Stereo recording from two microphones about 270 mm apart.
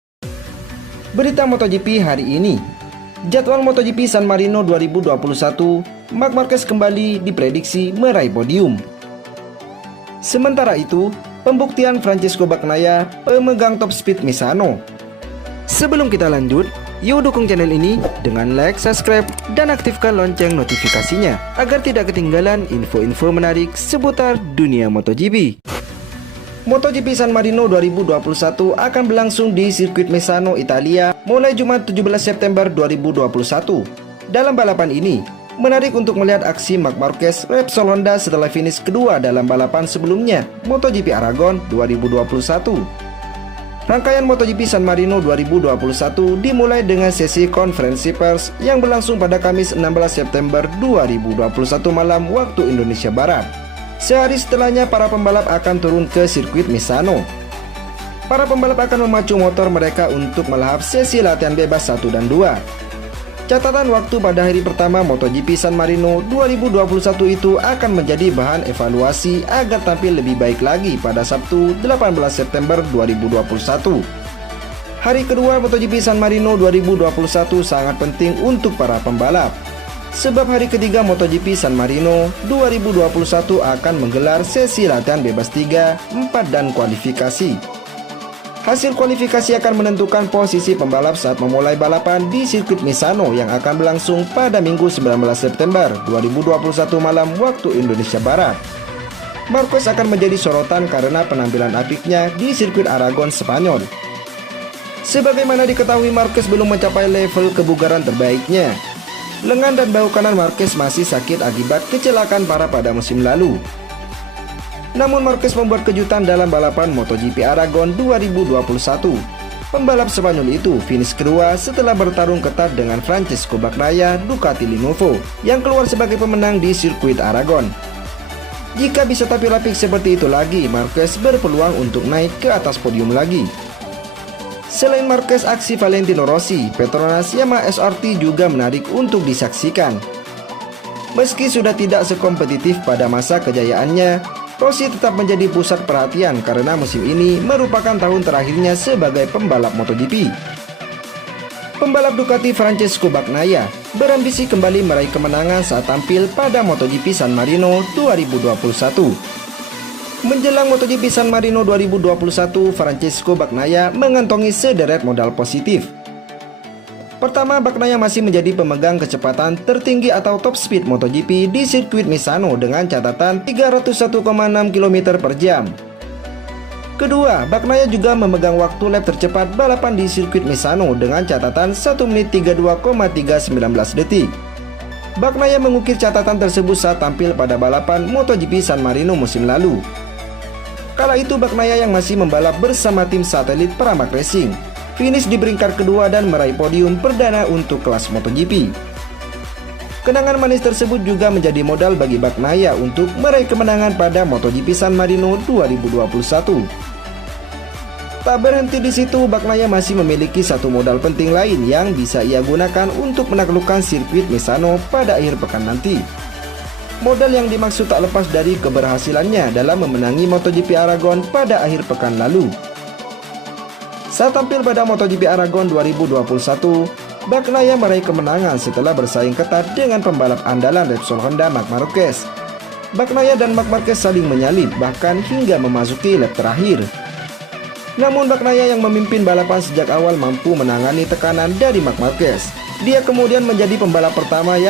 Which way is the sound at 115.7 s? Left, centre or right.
Right.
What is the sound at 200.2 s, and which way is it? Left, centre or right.
Speech, right.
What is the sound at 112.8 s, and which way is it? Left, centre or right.
Speech, right.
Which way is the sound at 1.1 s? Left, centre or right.
Right.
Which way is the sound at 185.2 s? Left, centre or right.
Right.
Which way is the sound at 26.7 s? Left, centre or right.
Right.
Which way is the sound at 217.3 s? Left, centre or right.
Right.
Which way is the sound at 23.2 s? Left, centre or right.
Right.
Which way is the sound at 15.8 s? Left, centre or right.
Right.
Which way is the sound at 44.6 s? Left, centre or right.
Right.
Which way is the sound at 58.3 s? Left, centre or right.
Right.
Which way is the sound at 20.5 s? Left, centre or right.
Centre.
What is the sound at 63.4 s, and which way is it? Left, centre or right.
Speech, right.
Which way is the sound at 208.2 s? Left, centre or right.
Right.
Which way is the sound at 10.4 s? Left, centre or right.
Right.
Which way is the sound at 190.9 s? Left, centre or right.
Right.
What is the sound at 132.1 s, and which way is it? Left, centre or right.
Speech, right.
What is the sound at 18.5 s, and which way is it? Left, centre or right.
Speech, right.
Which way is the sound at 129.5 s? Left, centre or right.
Right.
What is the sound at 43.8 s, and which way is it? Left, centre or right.
A man's voice, right.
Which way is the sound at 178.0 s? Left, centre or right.
Right.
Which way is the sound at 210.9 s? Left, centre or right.
Right.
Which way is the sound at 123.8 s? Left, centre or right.
Right.